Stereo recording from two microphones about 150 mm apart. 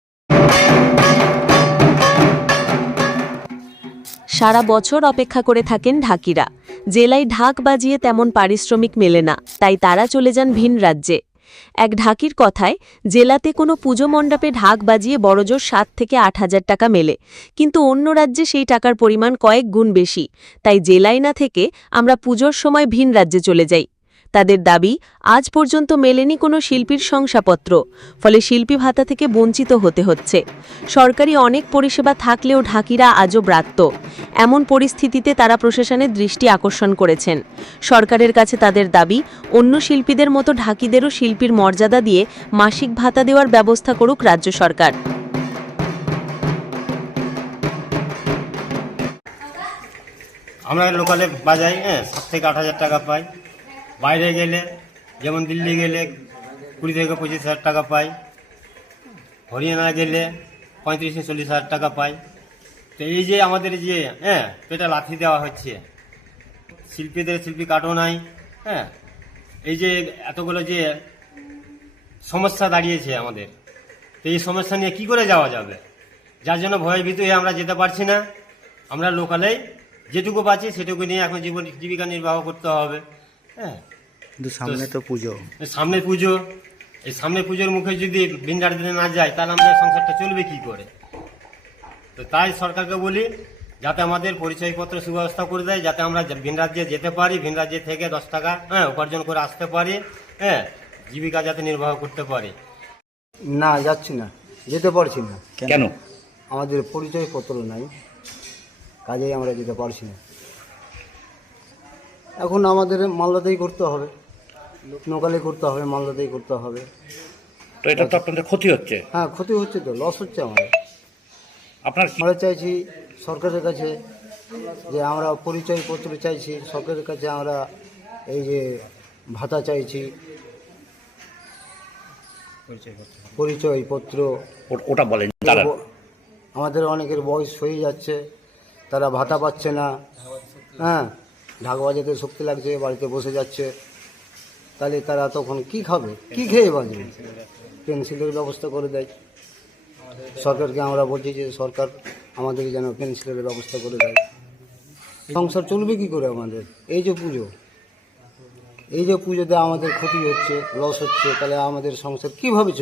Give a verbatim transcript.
সারা বছর অপেক্ষা করে থাকেন ঢাকিরা। জেলায় ঢাক বাজিয়ে তেমন পারিশ্রমিক মেলে না, তাই তারা চলে যান ভিন রাজ্যে। এক ঢাকির কথায়, জেলাতে কোনো পুজো মণ্ডপে ঢাক বাজিয়ে বড়জোর সাত থেকে আট হাজার টাকা মেলে, কিন্তু অন্য রাজ্যে সেই টাকার পরিমাণ কয়েক গুণ বেশি। তাই জেলায় না থেকে আমরা পুজোর সময় ভিন রাজ্যে চলে যাই। তাদের দাবি, আজ পর্যন্ত মেলেনি কোনো শিল্পীর শংসাপত্র, ফলে শিল্পী ভাতা থেকে বঞ্চিত হতে হচ্ছে। সরকারি অনেক পরিষেবা থাকলেও ঢাকিরা আজও ব্রাত্য। এমন পরিস্থিতিতে তারা প্রশাসনের দৃষ্টি আকর্ষণ করেছেন। সরকারের কাছে তাদের দাবি, অন্য শিল্পীদের মতো ঢাকিদেরও শিল্পীর মর্যাদা দিয়ে মাসিক ভাতা দেওয়ার ব্যবস্থা করুক রাজ্য সরকার। আমরা লোকালে বাজাই, হ্যাঁ, সাত থেকে আট হাজার টাকা পাই। বাইরে গেলে, যেমন দিল্লি গেলে কুড়ি থেকে পঁচিশ হাজার টাকা পাই, হরিয়ানা গেলে পঁয়ত্রিশ থেকে চল্লিশ হাজার টাকা পাই। তো এই যে আমাদের যে হ্যাঁ পেটা লাথি দেওয়া হচ্ছে, শিল্পীদের শিল্পী কার্ডও নাই, হ্যাঁ, এই যে এতগুলো যে সমস্যা দাঁড়িয়েছে আমাদের, তো এই সমস্যা নিয়ে কি করে যাওয়া যাবে? যার জন্য ভয়ভীত হয়ে আমরা যেতে পারছি না। আমরা লোকালেই যেটুকু পাচ্ছি সেটুকু নিয়ে এখন জীবন জীবিকা নির্বাহ করতে হবে। হ্যাঁ, কিন্তু সামনে তো পুজো, সামনে পুজো, এই সামনে পুজোর মুখে যদি ভিন রাজ্যে না যায়, তাহলে আমাদের সংসারটা চলবে কি করে? তো তাই সরকারকে বলি, যাতে আমাদের পরিচয়পত্র সুব্যবস্থা করে দেয়, যাতে আমরা ভিন রাজ্যে যেতে পারি, ভিন রাজ্যে থেকে দশ টাকা হ্যাঁ উপার্জন করে আসতে পারি, হ্যাঁ, জীবিকা যাতে নির্বাহ করতে পারি। না, যাচ্ছি না, যেতে পারছি না। কেন? আমাদের পরিচয়পত্র নাই, কাজেই আমরা যেতে পারছি না। এখন আমাদের মালদাতেই করতে হবে, লোকালে করতে হবে, মালদাতেই করতে হবে। তো এটা তো আপনাদের ক্ষতি হচ্ছে। হ্যাঁ, ক্ষতি হচ্ছে, তো লস হচ্ছে আমাদের। আপনার আমরা চাইছি সরকারের কাছে যে আমরা পরিচয়পত্র চাইছি, সরকারের কাছে আমরা এই যে ভাতা চাইছি, পরিচয়পত্র ওটা বলেন। আমাদের অনেকের বয়স হয়ে যাচ্ছে, তারা ভাতা পাচ্ছে না, হ্যাঁ, ঢাক বাজাতে শক্তি লাগছে, বাড়িতে বসে যাচ্ছে, তাহলে তারা তখন কি খাবে, কি খেয়ে বাঁচবে? পেন্সিলের ব্যবস্থা করে দেয় সরকারকে। আমরা বলছি যে সরকার আমাদের যেন পেন্সিলের ব্যবস্থা করে দেয়। সংসার চলবে কি করে আমাদের? এই যে পুজো, এই যে পুজোতে আমাদের ক্ষতি হচ্ছে, লস হচ্ছে, তাহলে আমাদের সংসার কীভাবে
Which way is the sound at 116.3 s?
15° left (ahead or behind).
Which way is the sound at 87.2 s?
10° left (ahead or behind).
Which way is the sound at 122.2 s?
10° left (ahead or behind).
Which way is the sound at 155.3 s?
10° left (ahead or behind).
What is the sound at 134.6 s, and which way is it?
Speech, 35° left (ahead or behind).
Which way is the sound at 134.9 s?
50° left (ahead or behind).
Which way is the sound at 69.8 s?
5° left (ahead or behind).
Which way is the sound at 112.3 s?
10° left (ahead or behind).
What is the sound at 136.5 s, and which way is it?
Speech, 10° left (ahead or behind).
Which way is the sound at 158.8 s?
10° left (ahead or behind).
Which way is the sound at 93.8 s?
Centre (ahead or behind).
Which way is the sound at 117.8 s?
50° left (ahead or behind).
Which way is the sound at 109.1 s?
10° left (ahead or behind).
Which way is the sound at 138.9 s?
10° left (ahead or behind).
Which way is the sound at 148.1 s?
10° left (ahead or behind).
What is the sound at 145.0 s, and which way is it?
A man's voice, 10° left (ahead or behind).